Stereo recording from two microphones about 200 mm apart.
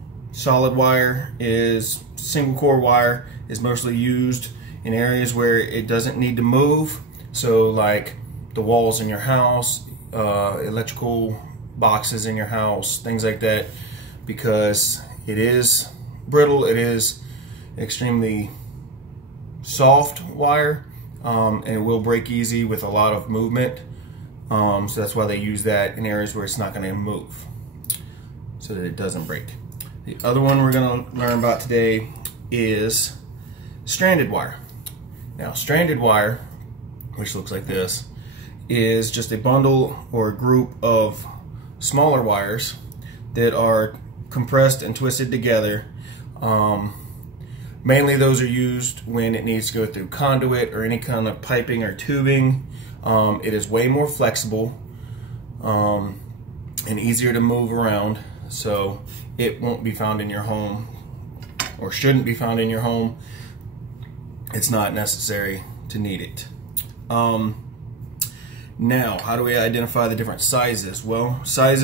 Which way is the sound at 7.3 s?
70° left (ahead or behind).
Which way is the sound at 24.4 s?
65° left (ahead or behind).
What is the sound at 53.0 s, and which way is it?
Speech, 70° left (ahead or behind).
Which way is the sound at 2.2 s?
65° left (ahead or behind).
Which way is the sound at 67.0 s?
65° left (ahead or behind).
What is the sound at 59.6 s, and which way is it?
Speech, 65° left (ahead or behind).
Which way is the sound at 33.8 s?
65° left (ahead or behind).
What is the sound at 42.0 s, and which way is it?
Speech, 65° left (ahead or behind).